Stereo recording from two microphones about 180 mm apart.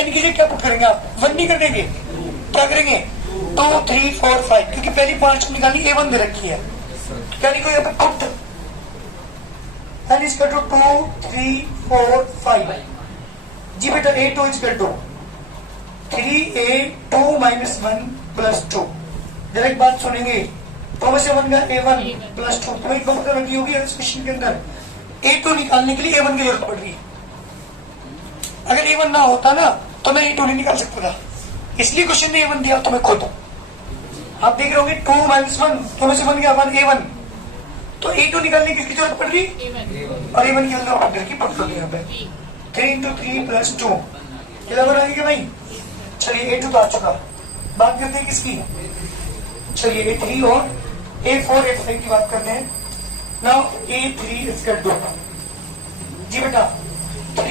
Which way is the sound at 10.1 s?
15° left (ahead or behind).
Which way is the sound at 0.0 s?
30° left (ahead or behind).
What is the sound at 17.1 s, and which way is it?
Speech, 15° left (ahead or behind).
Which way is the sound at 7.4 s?
10° left (ahead or behind).